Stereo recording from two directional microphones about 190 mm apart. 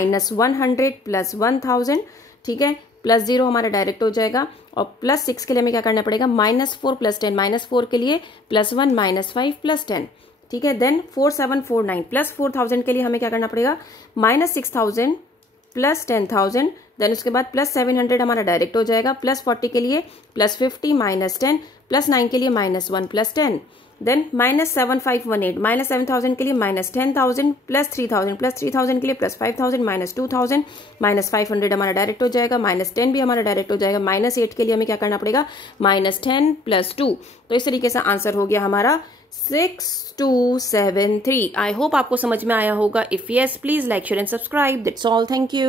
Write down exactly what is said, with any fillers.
Minus one hundred plus one thousand, ठीक है, plus zero हमारा डायरेक्ट हो जाएगा, और प्लस सिक्स के लिए हमें क्या करना पड़ेगा, minus four plus ten, minus four के लिए plus one minus five plus ten, ठीक है। Then four seven four nine plus four thousand के लिए हमें क्या करना पड़ेगा, minus six thousand plus ten thousand, then उसके बाद प्लस सेवन हंड्रेड हमारा डायरेक्ट हो जाएगा, प्लस फोर्टी के लिए plus fifty minus ten, plus nine के लिए minus one plus ten, then minus seven five one eight minus seven thousand के लिए minus ten thousand plus three thousand plus three thousand के लिए plus five thousand minus two thousand minus five hundred हमारा direct हो जाएगा, minus ten भी हमारा direct हो जाएगा, माइनस एट के लिए हमें क्या करना पड़ेगा, माइनस टेन प्लस टू। तो इस तरीके से आंसर हो गया हमारा six to seven three. I hope आपको समझ में आया होगा। If yes please like share and subscribe. That's all. Thank you.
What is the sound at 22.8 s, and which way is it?
A woman's voice, 25° left (ahead or behind).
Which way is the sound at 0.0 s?
20° left (ahead or behind).